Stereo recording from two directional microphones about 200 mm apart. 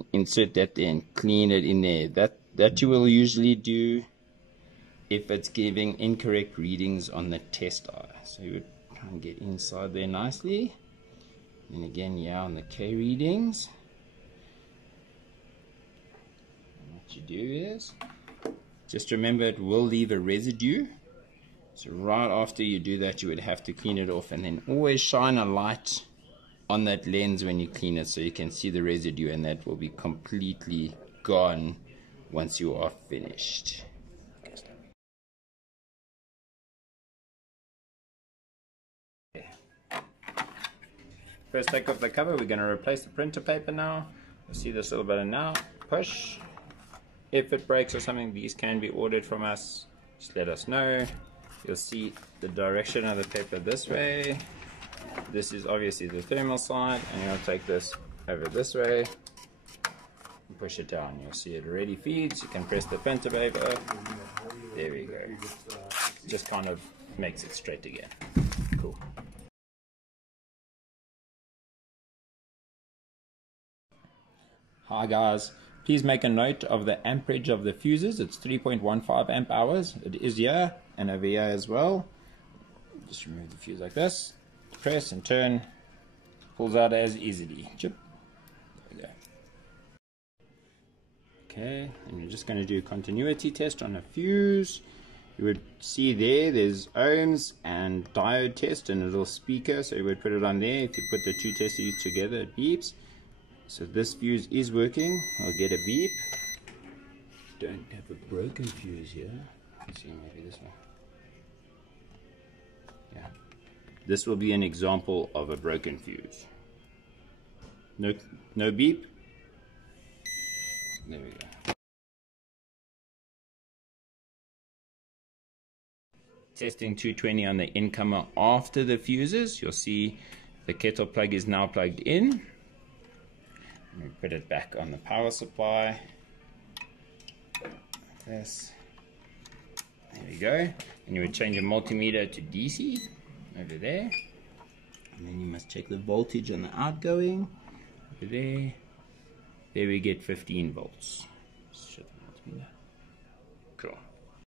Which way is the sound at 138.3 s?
45° right (ahead or behind).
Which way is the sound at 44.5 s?
30° right (ahead or behind).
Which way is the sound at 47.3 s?
30° right (ahead or behind).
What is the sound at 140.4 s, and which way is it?
Speech, 50° right (ahead or behind).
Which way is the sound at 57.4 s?
20° right (ahead or behind).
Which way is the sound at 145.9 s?
35° right (ahead or behind).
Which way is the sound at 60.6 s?
30° right (ahead or behind).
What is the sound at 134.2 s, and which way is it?
Speech, 45° right (ahead or behind).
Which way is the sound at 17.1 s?
25° right (ahead or behind).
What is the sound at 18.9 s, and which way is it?
Speech, 40° right (ahead or behind).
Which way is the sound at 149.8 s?
50° right (ahead or behind).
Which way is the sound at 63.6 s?
15° right (ahead or behind).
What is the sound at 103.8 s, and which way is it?
Speech, 25° right (ahead or behind).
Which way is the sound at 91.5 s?
20° right (ahead or behind).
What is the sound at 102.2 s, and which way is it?
Speech, 20° right (ahead or behind).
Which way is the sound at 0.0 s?
35° right (ahead or behind).